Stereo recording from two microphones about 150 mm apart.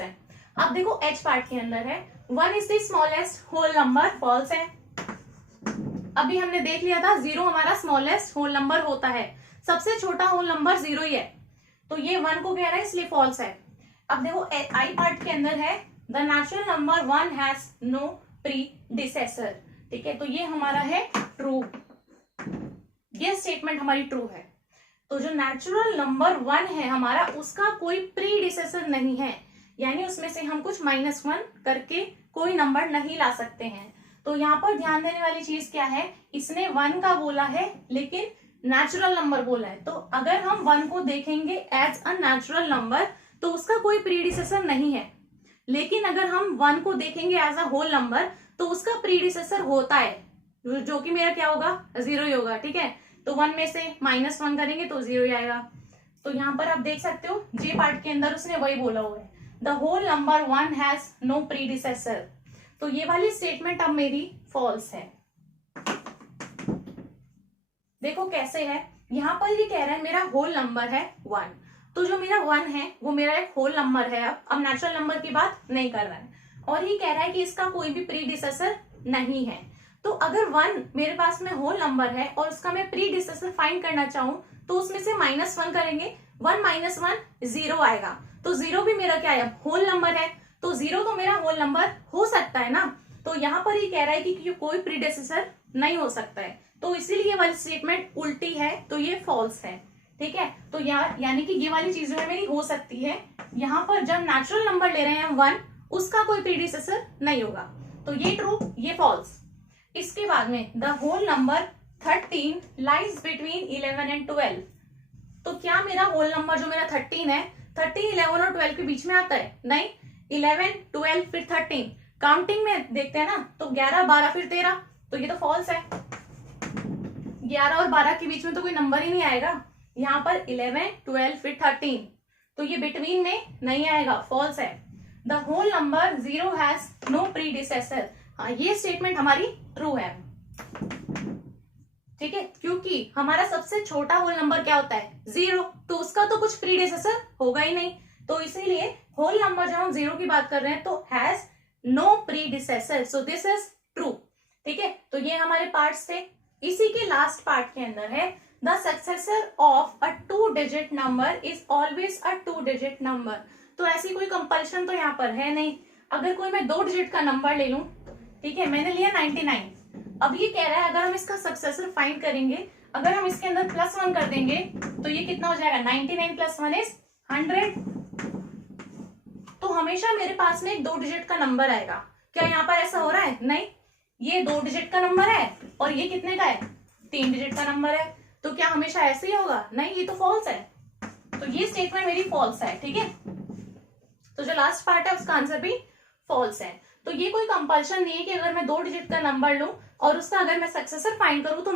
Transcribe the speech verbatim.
है। अब देखो एच पार्ट के अंदर है one is the smallest whole number, false है। अभी हमने देख लिया था जीरो हमारा स्मॉलेस्ट होल नंबर होता है, सबसे छोटा होल नंबर जीरो ही है, तो ये वन को कह रहा है इसलिए फॉल्स है। अब देखो आई पार्ट के अंदर है the natural number one has no predecessor, ठीक है, तो ये हमारा है ट्रू, ये स्टेटमेंट हमारी ट्रू है। तो जो नेचुरल नंबर वन है हमारा उसका कोई प्रीडिसेसर नहीं है, यानी उसमें से हम कुछ माइनस वन करके कोई नंबर नहीं ला सकते हैं। तो यहाँ पर ध्यान देने वाली चीज क्या है, इसने वन का बोला है लेकिन नेचुरल नंबर बोला है, तो अगर हम वन को देखेंगे एज अ नेचुरल नंबर तो उसका कोई प्रीडिसेसर नहीं है, लेकिन अगर हम वन को देखेंगे एज अ होल नंबर तो उसका प्रीडिसेसर होता है, जो कि मेरा क्या होगा, जीरो ही होगा, ठीक है। तो वन में से माइनस वन करेंगे तो जीरो ही आएगा। तो यहाँ पर आप देख सकते हो जे पार्ट के अंदर उसने वही बोला हुआ है, the whole number one has no predecessor, तो ये वाली स्टेटमेंट अब मेरी फॉल्स है। देखो कैसे है, यहाँ पर ये कह रहा है मेरा होल नंबर है वन, तो जो मेरा वन है वो मेरा एक होल नंबर है, अब अब नेचुरल नंबर की बात नहीं कर रहा है, और ये कह रहा है कि इसका कोई भी प्रीडिसेसर नहीं है। तो अगर वन मेरे पास में होल नंबर है और उसका मैं प्रीडिसेसर फाइंड करना चाहूं तो उसमें से माइनस वन करेंगे, वन माइनस वन जीरो आएगा, तो जीरो भी मेरा क्या है, होल नंबर है, तो जीरो तो मेरा होल नंबर हो सकता है ना। तो यहाँ पर ये कह रहा है कि, कि कोई प्रीडिसेसर नहीं हो सकता है, तो इसीलिए वाली स्टेटमेंट उल्टी है, तो ये फॉल्स है, ठीक है। तो यार यानी कि ये वाली चीज में मेरी हो सकती है, यहाँ पर जब नेचुरल नंबर ले रहे हैं वन उसका कोई प्रीडिसेसर नहीं होगा, तो ये ट्रू ये फॉल्स। इसके बाद में the whole number thirteen lies between eleven and twelve, तो क्या मेरा होल नंबर जो मेरा थर्टीन है थर्टीन इलेवन और ट्वेल्व के बीच में आता है, नहीं, इलेवन ट्वेल्व फिर थर्टीन, काउंटिंग में देखते हैं ना तो ग्यारह बारह फिर तेरह, तो ये तो फॉल्स है, ग्यारह और बारह के बीच में तो कोई नंबर ही नहीं आएगा। यहाँ पर इलेवन ट्वेल्व फिर थर्टीन, तो ये बिटवीन में नहीं आएगा, फॉल्स है। The whole number zero has no predecessor, हाँ ये स्टेटमेंट हमारी ट्रू है, ठीक है, क्योंकि हमारा सबसे छोटा होल नंबर क्या होता है, जीरो, तो उसका तो कुछ प्रीडिसेसर होगा ही नहीं, तो इसीलिए होल नंबर जब हम जीरो की बात कर रहे हैं तो has no predecessor, so this is true, ठीक है। तो ये हमारे पार्ट्स थे। इसी के लास्ट पार्ट के अंदर है the successor of a two digit number is always a two digit number, तो ऐसी कोई कंपल्शन तो यहाँ पर है नहीं। अगर कोई मैं दो डिजिट का नंबर ले लूं, ठीक है, मैंने लिया नाइनटी नाइन, अब ये कह रहा है अगर हम इसका सक्सेसर फाइंड करेंगे, अगर हम इसके अंदर प्लस वन कर देंगे तो ये कितना हो जाएगा, ninety nine plus one is hundred, तो हमेशा मेरे पास में एक दो डिजिट का नंबर आएगा। क्या यहाँ पर ऐसा हो रहा है, नहीं, ये दो डिजिट का नंबर है और ये कितने का है, तीन डिजिट का नंबर है, तो क्या हमेशा ऐसे ही होगा, नहीं, ये तो फॉल्स है, तो ये स्टेटमेंट मेरी फॉल्स है, ठीक है। तो जो लास्ट पार्ट है उसका आंसर भी फॉल्स है। तो ये कोई कंपल्शन नहीं है कि अगर मैं दो डिजिट का नंबर लूं और उसका अगर मैं सक्सेसर फाइंड करूं तो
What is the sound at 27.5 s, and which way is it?
A woman's voice, 15° right (ahead or behind).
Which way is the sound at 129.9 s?
10° right (ahead or behind).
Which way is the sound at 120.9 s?
10° right (ahead or behind).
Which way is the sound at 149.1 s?
15° right (ahead or behind).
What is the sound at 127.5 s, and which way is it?
A woman's voice, 15° right (ahead or behind).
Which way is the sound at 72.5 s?
15° right (ahead or behind).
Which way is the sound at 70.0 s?
20° right (ahead or behind).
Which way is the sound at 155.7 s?
20° right (ahead or behind).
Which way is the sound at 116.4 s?
20° right (ahead or behind).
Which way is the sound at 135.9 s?
10° right (ahead or behind).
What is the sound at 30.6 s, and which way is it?
A woman's voice, 20° right (ahead or behind).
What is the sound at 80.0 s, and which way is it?
A woman's voice, 15° right (ahead or behind).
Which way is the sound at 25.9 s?
15° right (ahead or behind).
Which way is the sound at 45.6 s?
15° right (ahead or behind).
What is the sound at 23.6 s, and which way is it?
A woman's voice, 15° right (ahead or behind).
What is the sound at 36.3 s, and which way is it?
A woman's voice, 15° right (ahead or behind).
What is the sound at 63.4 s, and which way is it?
A woman's voice, 25° right (ahead or behind).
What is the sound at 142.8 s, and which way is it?
A woman's voice, 20° right (ahead or behind).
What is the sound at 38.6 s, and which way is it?
A woman's voice, 20° right (ahead or behind).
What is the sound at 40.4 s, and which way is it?
A woman's voice, 15° right (ahead or behind).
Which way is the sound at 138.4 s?
25° right (ahead or behind).